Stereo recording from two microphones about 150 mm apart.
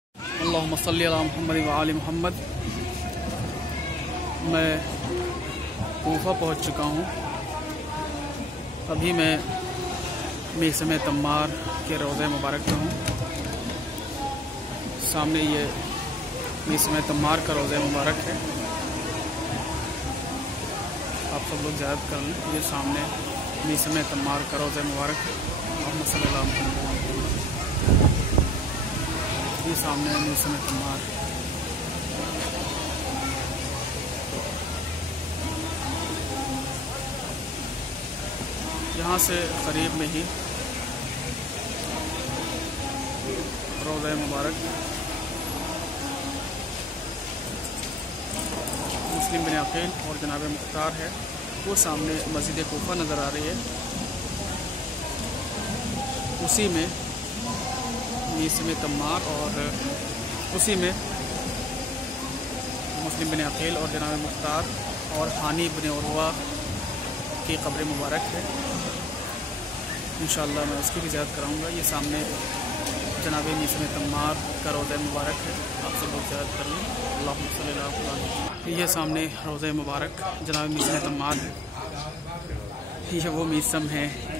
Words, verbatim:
अल्लाहुम्मा सल्ली अला मुहम्मद व आले मुहम्मद। मैं कूफा पहुंच चुका हूं। अभी मैं मौसम तम्मार के रोज़े मुबारक पे हूँ। सामने ये मौसम तम्मार का रोज़े मुबारक है, आप सब लोग ज़ियारत कर लें। ये सामने मौसम तम्मार का रोज़े मुबारक है। ये सामने मौसम तम्मार। यहाँ से करीब में ही रोज़ा मुबारक मुस्लिम बिन अकील और जनाब मुख्तार है। वो सामने मस्जिद कूफा नज़र आ रही है, उसी में मौसम तम्मार और उसी में मुस्लिम बिन अकील और जनाब मुख्तार और हानी बिन उरवा की कब्र मुबारक है। इंशाअल्लाह मैं उसकी भी ज़ियारत कराऊँगा। ये सामने जनाब मौसम तम्मार का रोज़ा मुबारक है, आप सब लोग ज़ियारत कर लें। अल्लाहुम्मा सल्ली अला मुहम्मद। ये सामने रोज़ा मुबारक जनाब मौसम तम्मार है। ये वो मौसम है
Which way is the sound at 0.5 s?
5° right (ahead or behind).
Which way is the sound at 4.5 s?
20° right (ahead or behind).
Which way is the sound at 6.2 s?
20° right (ahead or behind).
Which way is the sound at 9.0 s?
Centre (ahead or behind).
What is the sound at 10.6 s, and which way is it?
Speech, 20° right (ahead or behind).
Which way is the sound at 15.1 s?
30° right (ahead or behind).